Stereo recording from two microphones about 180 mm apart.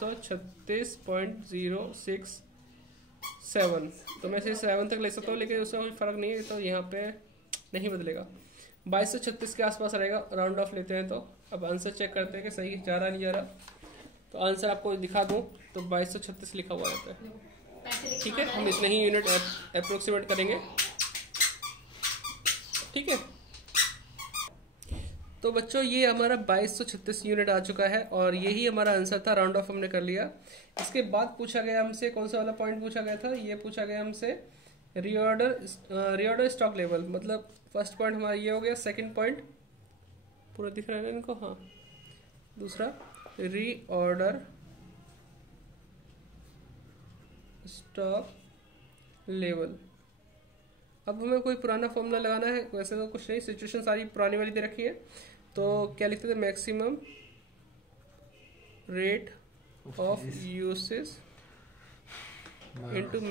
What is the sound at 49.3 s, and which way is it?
Speech, 60° right (ahead or behind).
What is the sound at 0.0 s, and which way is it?
Speech, 45° right (ahead or behind).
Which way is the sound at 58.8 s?
55° right (ahead or behind).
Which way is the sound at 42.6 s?
60° right (ahead or behind).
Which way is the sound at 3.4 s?
45° right (ahead or behind).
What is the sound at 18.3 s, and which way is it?
A man's voice, 40° right (ahead or behind).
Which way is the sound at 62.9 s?
55° right (ahead or behind).